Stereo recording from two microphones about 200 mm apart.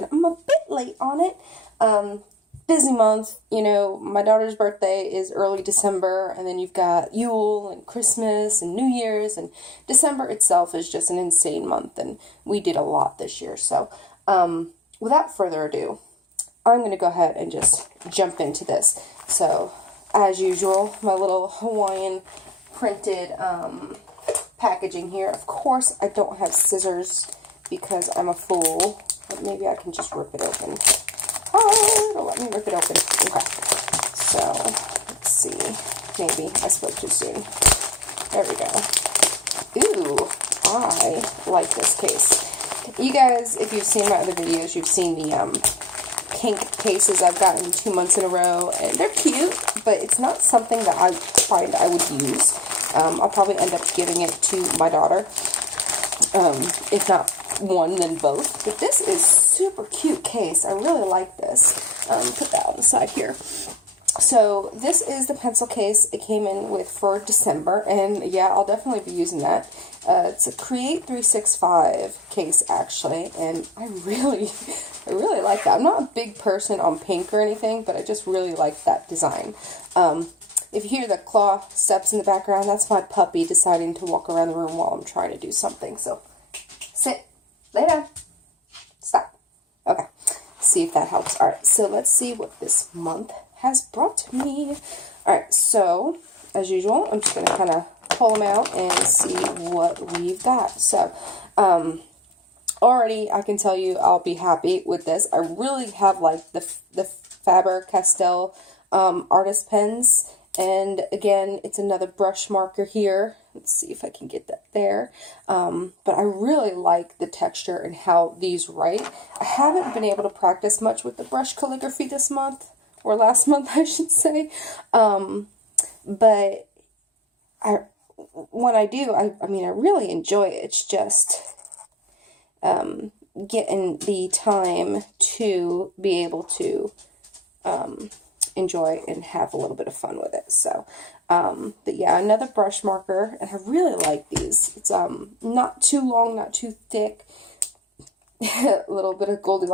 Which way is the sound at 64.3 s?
25° right (ahead or behind).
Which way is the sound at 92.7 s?
Centre (ahead or behind).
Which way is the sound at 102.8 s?
30° right (ahead or behind).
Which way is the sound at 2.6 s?
25° right (ahead or behind).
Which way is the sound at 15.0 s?
25° right (ahead or behind).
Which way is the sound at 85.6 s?
25° right (ahead or behind).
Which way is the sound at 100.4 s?
30° right (ahead or behind).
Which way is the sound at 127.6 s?
35° right (ahead or behind).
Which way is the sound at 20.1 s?
25° right (ahead or behind).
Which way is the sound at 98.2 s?
30° right (ahead or behind).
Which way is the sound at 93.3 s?
25° right (ahead or behind).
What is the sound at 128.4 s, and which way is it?
A woman's voice, 35° right (ahead or behind).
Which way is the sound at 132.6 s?
35° right (ahead or behind).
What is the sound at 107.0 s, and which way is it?
Speech, 35° right (ahead or behind).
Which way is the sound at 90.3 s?
Centre (ahead or behind).